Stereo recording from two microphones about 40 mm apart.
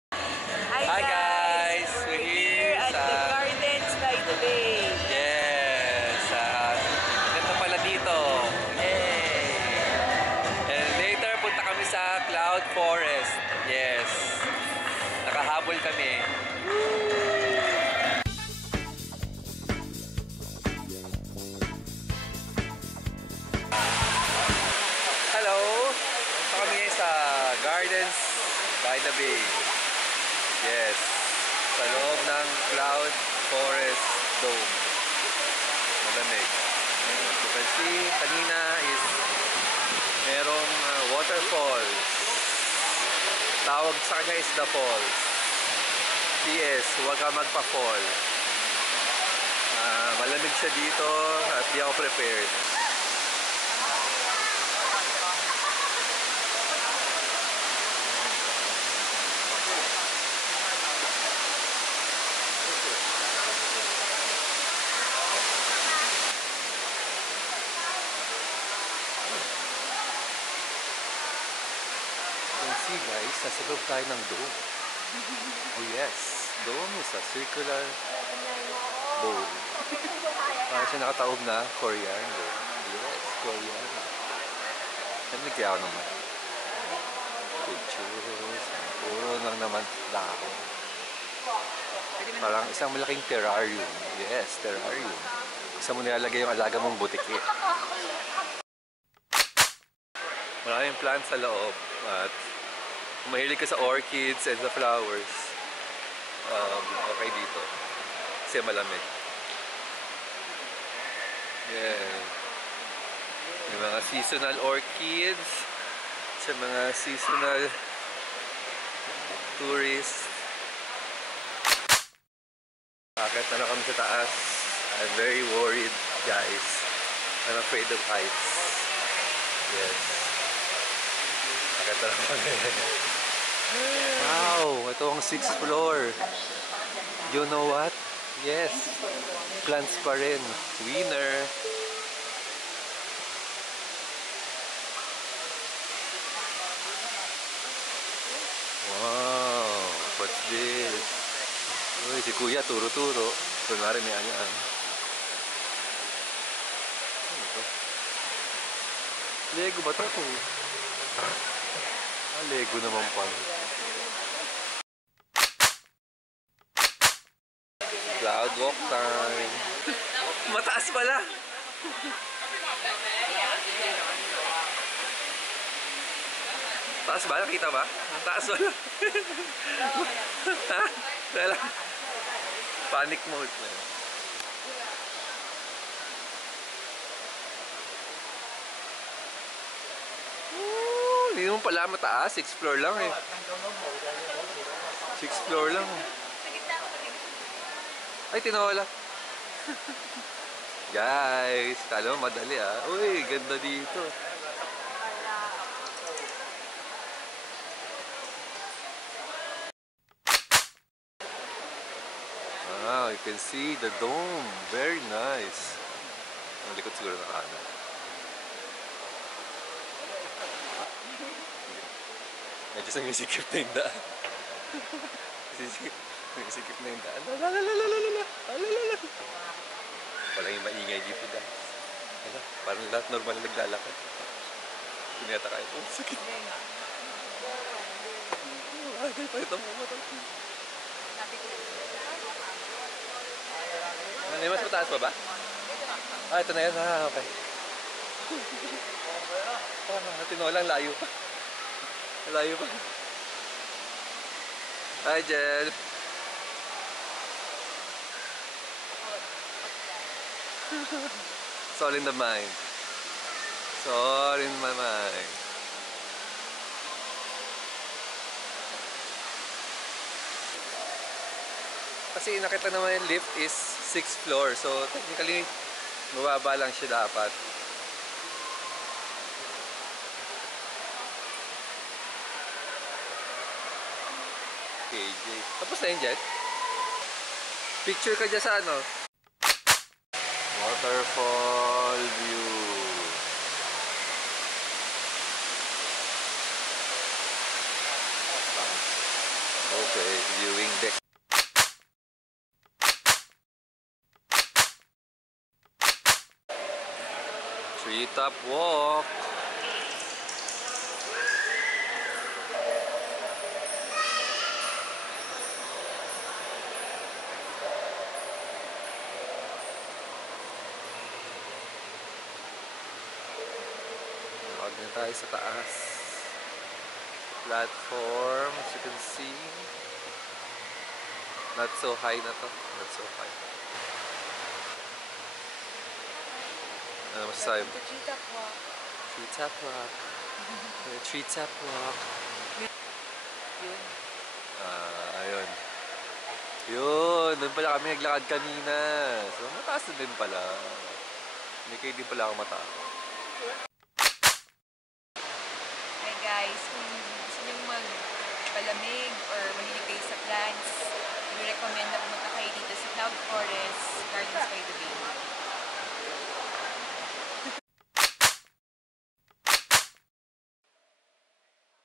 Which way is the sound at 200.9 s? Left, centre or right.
Centre.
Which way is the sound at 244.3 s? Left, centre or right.
Centre.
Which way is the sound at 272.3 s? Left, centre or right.
Centre.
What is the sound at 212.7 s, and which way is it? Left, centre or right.
Speech, centre.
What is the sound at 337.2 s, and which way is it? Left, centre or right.
Speech, centre.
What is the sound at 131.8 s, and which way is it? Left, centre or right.
Speech, centre.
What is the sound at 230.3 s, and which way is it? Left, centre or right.
Speech, centre.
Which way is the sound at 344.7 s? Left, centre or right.
Centre.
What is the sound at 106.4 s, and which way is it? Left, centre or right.
Speech, centre.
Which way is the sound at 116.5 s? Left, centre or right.
Centre.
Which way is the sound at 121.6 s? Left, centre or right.
Centre.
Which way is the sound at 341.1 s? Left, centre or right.
Centre.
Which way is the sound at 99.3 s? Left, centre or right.
Centre.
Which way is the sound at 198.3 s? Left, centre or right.
Centre.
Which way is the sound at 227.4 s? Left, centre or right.
Centre.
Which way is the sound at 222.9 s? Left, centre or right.
Centre.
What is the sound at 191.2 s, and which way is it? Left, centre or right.
Speech, centre.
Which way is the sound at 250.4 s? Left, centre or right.
Centre.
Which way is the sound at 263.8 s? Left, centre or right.
Centre.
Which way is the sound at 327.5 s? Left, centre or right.
Centre.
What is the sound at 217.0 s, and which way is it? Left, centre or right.
Speech, centre.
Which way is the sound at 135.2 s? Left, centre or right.
Centre.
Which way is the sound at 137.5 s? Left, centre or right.
Centre.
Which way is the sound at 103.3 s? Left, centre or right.
Centre.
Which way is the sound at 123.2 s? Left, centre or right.
Centre.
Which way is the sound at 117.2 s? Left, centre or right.
Left.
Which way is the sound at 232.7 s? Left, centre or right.
Centre.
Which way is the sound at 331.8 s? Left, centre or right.
Centre.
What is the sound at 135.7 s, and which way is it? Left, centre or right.
Speech, centre.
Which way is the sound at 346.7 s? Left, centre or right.
Centre.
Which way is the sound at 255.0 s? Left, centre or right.
Centre.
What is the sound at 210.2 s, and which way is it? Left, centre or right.
Cap gun, centre.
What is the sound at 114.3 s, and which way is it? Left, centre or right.
Speech, right.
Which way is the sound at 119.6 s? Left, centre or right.
Centre.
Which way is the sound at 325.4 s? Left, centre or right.
Centre.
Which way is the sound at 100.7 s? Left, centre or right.
Centre.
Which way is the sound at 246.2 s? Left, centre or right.
Centre.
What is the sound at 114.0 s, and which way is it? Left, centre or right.
Speech, right.